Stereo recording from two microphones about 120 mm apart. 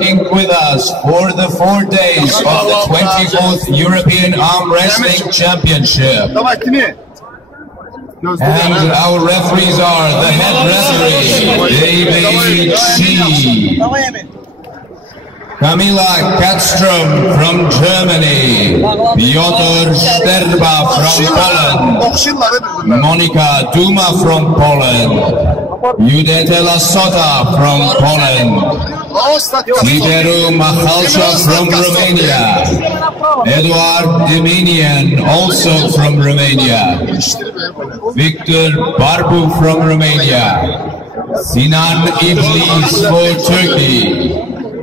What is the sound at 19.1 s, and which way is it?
A man's voice, 25° right (ahead or behind).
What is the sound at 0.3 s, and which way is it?
A man's voice, 30° right (ahead or behind).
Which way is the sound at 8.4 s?
25° right (ahead or behind).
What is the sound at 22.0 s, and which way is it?
Speech, 25° left (ahead or behind).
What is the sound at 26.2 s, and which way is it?
A man's voice, 25° right (ahead or behind).